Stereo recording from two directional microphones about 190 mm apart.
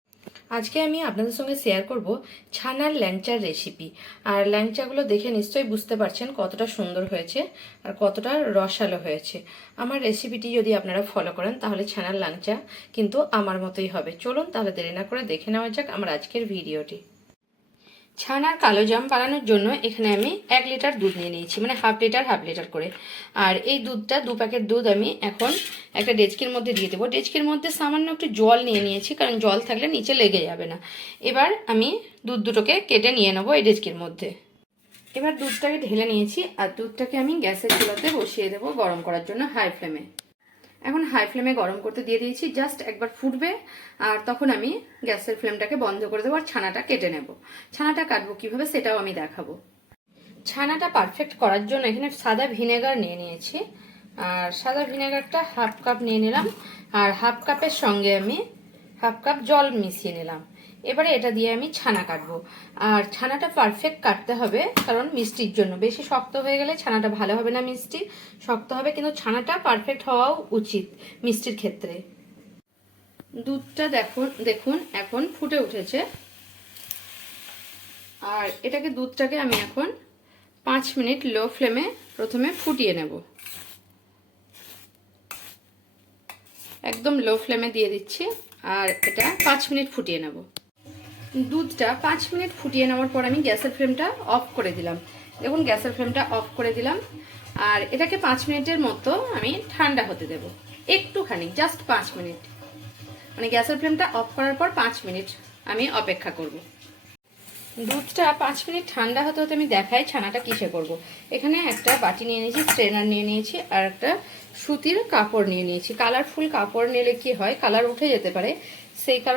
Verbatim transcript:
আজকে আমি আপনাদের সঙ্গে শেয়ার করব ছানার ল্যাংচার রেসিপি। আর ল্যাংচাগুলো দেখে নিশ্চয়ই বুঝতে পারছেন কতটা সুন্দর হয়েছে আর কতটা রসালো হয়েছে। আমার রেসিপিটি যদি আপনারা ফলো করেন তাহলে ছানার ল্যাংচা কিন্তু আমার মতোই হবে। চলুন তাহলে দেরি না করে দেখে নেওয়া যাক আমার আজকের ভিডিওটি। ছানার কালো জাম বানানোর জন্য এখানে আমি এক লিটার দুধ নিয়ে নিয়েছি, মানে হাফ লিটার হাফ লিটার করে। আর এই দুধটা দু প্যাকেট দুধ আমি এখন একটা ডেচকির মধ্যে দিয়ে দেবো। ডেচকির মধ্যে সামান্য একটু জল নিয়ে নিয়েছি, কারণ জল থাকলে নিচে লেগে যাবে না। এবার আমি দুধ দুটোকে কেটে নিয়ে নেবো এই ডেচকির মধ্যে। এবার দুধটাকে ঢেলে নিয়েছি আর দুধটাকে আমি গ্যাসের চুলাতে বসিয়ে দেবো গরম করার জন্য হাই ফ্লেমে। এখন হাই ফ্লেমে গরম করতে দিয়ে দিয়েছি, জাস্ট একবার ফুটবে আর তখন আমি গ্যাসের ফ্লেমটাকে বন্ধ করে দেবো আর ছানাটা কেটে নেব। ছানাটা কাটবো কিভাবে সেটাও আমি দেখাবো। ছানাটা পারফেক্ট করার জন্য এখানে সাদা ভিনেগার নিয়ে নিয়েছি, আর সাদা ভিনেগারটা হাফ কাপ নিয়ে নিলাম আর হাফ কাপের সঙ্গে আমি হাফ কাপ জল মিশিয়ে নিলাম। এবারে এটা দিয়ে আমি ছানা কাটবো। আর ছানাটা পারফেক্ট কাটতে হবে, কারণ মিষ্টির জন্য। বেশি শক্ত হয়ে গেলে ছানাটা ভালো হবে না, মিষ্টি শক্ত হবে, কিন্তু ছানাটা পারফেক্ট হওয়াও উচিত মিষ্টির ক্ষেত্রে। দুধটা দেখুন দেখুন এখন ফুটে উঠেছে। আর এটাকে দুধটাকে আমি এখন পাঁচ মিনিট লো ফ্লেমে প্রথমে ফুটিয়ে নেব। একদম লো ফ্লেমে দিয়ে দিচ্ছি আর এটা পাঁচ মিনিট ফুটিয়ে নেব। দুধটা পাঁচ মিনিট ফুটিয়ে নেওয়ার পর আমি গ্যাসের ফ্লেমটা অফ করে দিলাম। দেখুন গ্যাসের ফ্লেমটা অফ করে দিলাম আর এটাকে পাঁচ মিনিটের মতো আমি ঠান্ডা হতে দেব, একটুখানি, জাস্ট পাঁচ মিনিট। মানে গ্যাসের ফ্লেমটা অফ করার পর পাঁচ মিনিট আমি অপেক্ষা করব। দুধটা পাঁচ মিনিট ঠান্ডা হতে হতে আমি দেখাই ছানাটা কিসে করব। এখানে একটা বাটি নিয়ে নিয়েছি, স্ট্রেনার নিয়ে নিয়েছি আর একটা সুতির কাপড় নিয়ে নিয়েছি। কালারফুল কাপড় নিলে কি হয়, কালার উঠে যেতে পারে, সেই কারণে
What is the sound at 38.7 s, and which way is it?
Speech, 15° right (ahead or behind).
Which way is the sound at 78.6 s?
15° right (ahead or behind).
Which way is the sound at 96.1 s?
10° right (ahead or behind).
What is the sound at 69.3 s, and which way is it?
Speech, centre (ahead or behind).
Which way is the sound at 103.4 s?
10° right (ahead or behind).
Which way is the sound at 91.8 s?
10° right (ahead or behind).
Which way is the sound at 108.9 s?
15° right (ahead or behind).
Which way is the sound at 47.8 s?
15° right (ahead or behind).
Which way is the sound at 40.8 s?
15° right (ahead or behind).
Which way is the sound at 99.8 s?
5° right (ahead or behind).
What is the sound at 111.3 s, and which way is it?
Speech, 15° right (ahead or behind).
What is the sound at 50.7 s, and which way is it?
Speech, 15° right (ahead or behind).